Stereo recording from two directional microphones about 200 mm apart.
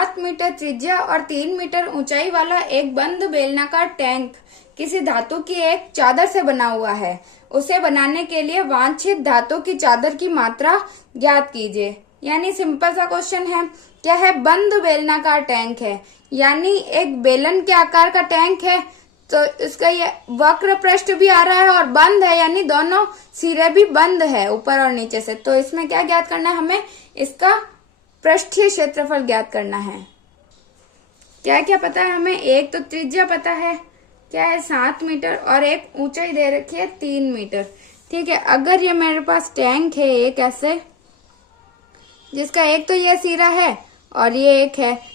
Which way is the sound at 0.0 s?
20° right (ahead or behind).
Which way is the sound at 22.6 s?
15° right (ahead or behind).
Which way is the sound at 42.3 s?
25° right (ahead or behind).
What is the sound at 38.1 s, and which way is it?
A child's voice, 25° right (ahead or behind).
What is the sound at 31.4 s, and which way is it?
A woman's voice, 40° right (ahead or behind).